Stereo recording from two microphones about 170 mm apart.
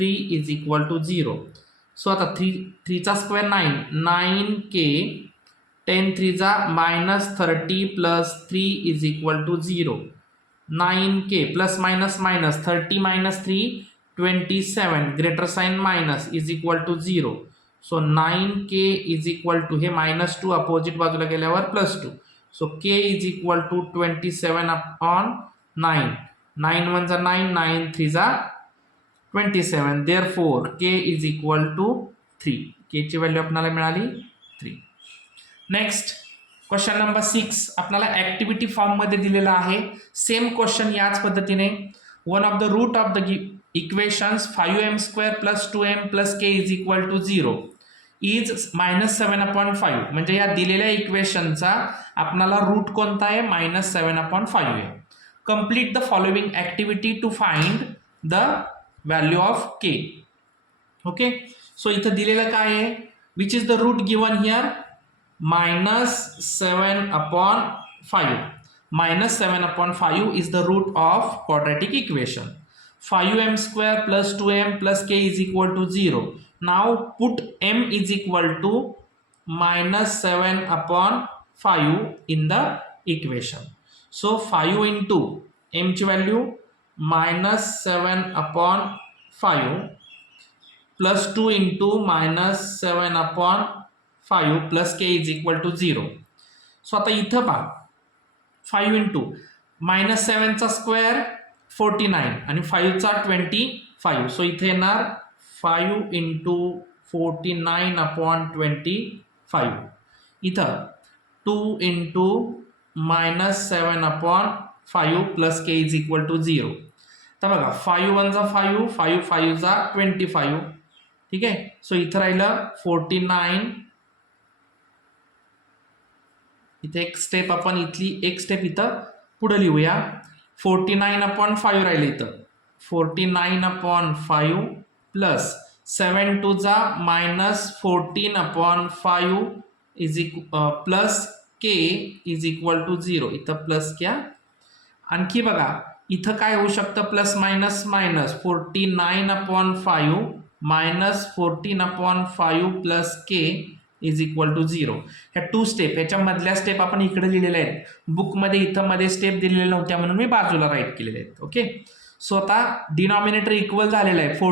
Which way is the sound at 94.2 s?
35° right (ahead or behind).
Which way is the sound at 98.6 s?
40° right (ahead or behind).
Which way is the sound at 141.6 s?
40° right (ahead or behind).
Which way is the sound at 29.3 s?
15° right (ahead or behind).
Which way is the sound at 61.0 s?
35° right (ahead or behind).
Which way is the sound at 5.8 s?
10° right (ahead or behind).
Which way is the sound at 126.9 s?
45° right (ahead or behind).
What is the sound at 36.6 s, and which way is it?
A man's voice, 50° right (ahead or behind).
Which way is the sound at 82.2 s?
35° right (ahead or behind).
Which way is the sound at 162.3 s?
45° right (ahead or behind).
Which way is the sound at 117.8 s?
40° right (ahead or behind).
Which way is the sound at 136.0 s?
40° right (ahead or behind).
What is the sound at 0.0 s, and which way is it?
Speech, 10° right (ahead or behind).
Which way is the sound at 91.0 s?
35° right (ahead or behind).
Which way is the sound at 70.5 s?
45° right (ahead or behind).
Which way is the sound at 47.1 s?
45° right (ahead or behind).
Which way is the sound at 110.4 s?
40° right (ahead or behind).